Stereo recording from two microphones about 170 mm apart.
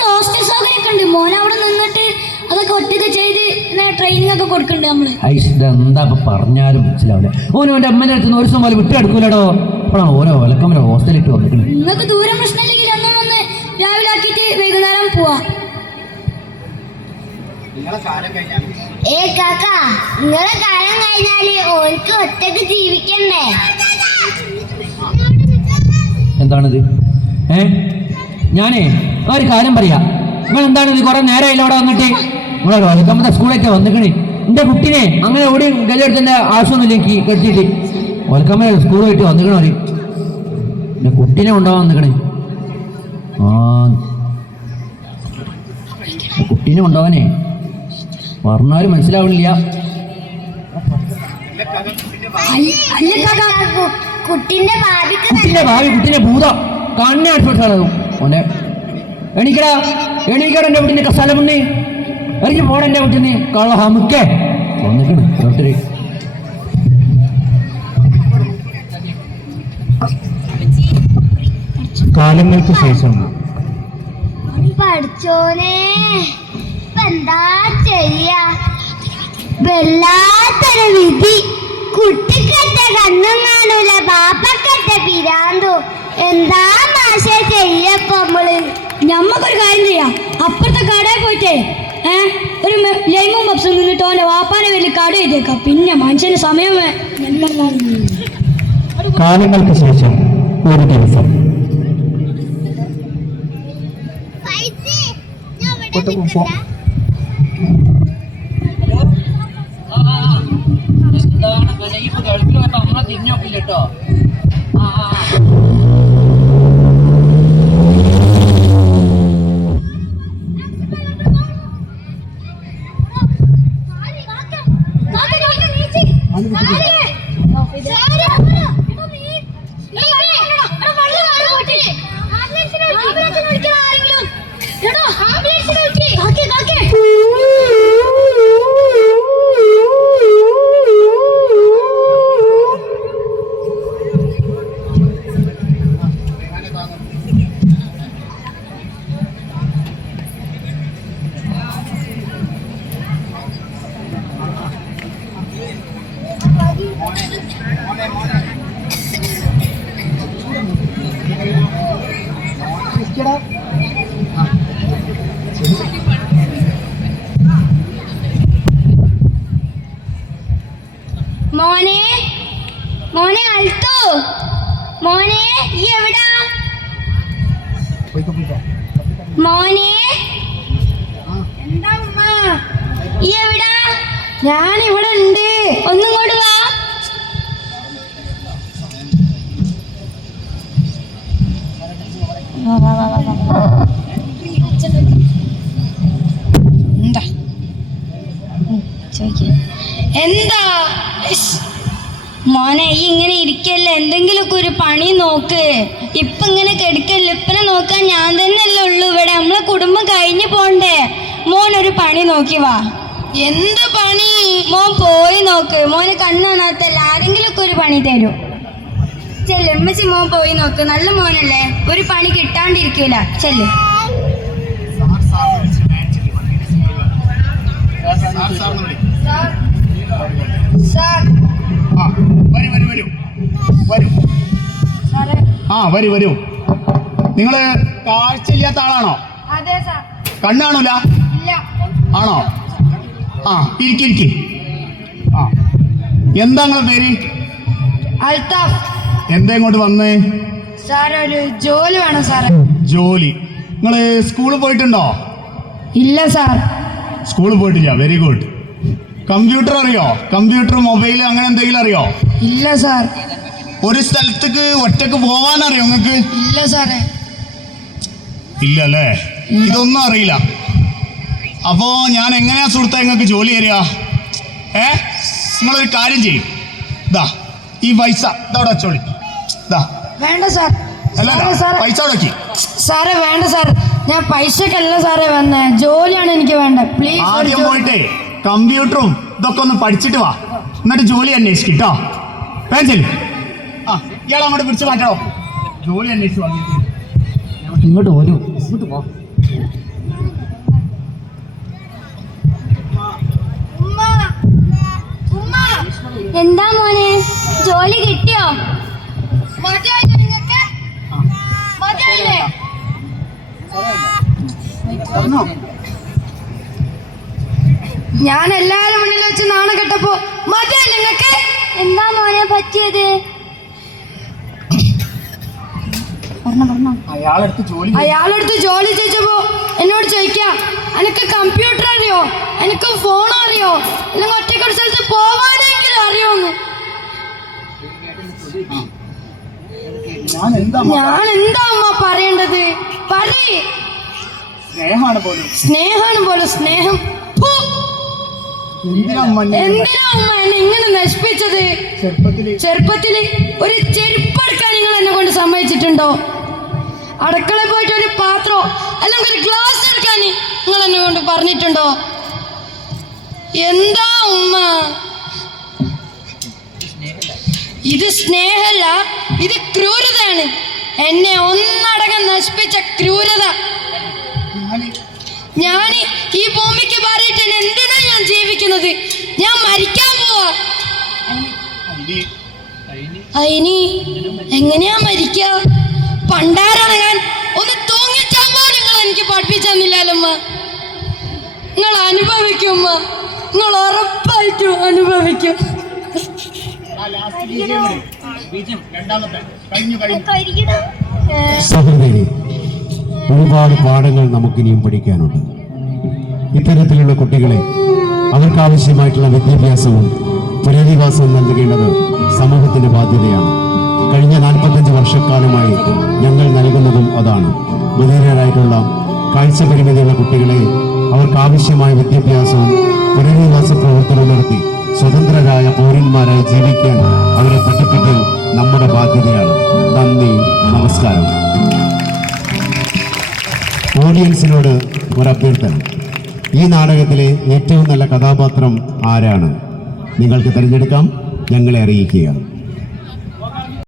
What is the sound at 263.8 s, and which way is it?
A man's voice, 35° left (ahead or behind).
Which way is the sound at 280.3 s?
20° left (ahead or behind).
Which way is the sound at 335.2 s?
15° left (ahead or behind).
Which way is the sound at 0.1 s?
15° left (ahead or behind).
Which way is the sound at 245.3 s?
50° left (ahead or behind).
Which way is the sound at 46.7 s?
20° left (ahead or behind).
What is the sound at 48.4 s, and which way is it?
A man's voice, 25° left (ahead or behind).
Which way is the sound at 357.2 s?
20° left (ahead or behind).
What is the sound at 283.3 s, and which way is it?
A man's voice, 20° left (ahead or behind).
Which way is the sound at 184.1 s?
25° left (ahead or behind).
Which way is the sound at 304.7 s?
35° right (ahead or behind).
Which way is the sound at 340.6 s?
20° left (ahead or behind).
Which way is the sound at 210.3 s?
35° left (ahead or behind).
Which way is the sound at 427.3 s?
25° left (ahead or behind).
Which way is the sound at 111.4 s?
25° left (ahead or behind).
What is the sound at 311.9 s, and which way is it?
Speech, 30° left (ahead or behind).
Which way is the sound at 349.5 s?
15° left (ahead or behind).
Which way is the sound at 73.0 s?
35° left (ahead or behind).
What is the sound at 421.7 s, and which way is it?
A man's voice, 25° left (ahead or behind).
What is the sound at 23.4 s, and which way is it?
Music, 20° left (ahead or behind).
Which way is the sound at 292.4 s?
25° left (ahead or behind).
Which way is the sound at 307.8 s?
25° left (ahead or behind).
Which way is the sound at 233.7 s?
20° left (ahead or behind).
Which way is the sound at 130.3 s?
20° left (ahead or behind).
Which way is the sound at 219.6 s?
20° left (ahead or behind).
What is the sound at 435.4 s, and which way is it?
A man's voice, 20° left (ahead or behind).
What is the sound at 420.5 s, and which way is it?
Music, 25° left (ahead or behind).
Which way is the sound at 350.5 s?
20° left (ahead or behind).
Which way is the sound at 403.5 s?
30° left (ahead or behind).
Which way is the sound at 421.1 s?
30° left (ahead or behind).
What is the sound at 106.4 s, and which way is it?
A child's voice, 30° left (ahead or behind).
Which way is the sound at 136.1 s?
25° left (ahead or behind).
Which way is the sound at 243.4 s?
25° left (ahead or behind).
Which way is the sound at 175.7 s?
20° left (ahead or behind).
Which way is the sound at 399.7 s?
25° left (ahead or behind).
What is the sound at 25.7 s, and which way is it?
Children playing, 30° left (ahead or behind).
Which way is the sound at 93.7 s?
20° left (ahead or behind).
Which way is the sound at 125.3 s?
15° left (ahead or behind).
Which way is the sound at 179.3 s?
25° left (ahead or behind).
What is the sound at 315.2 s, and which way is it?
Speech, 25° left (ahead or behind).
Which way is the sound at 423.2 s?
30° left (ahead or behind).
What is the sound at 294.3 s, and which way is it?
A man's voice, 25° left (ahead or behind).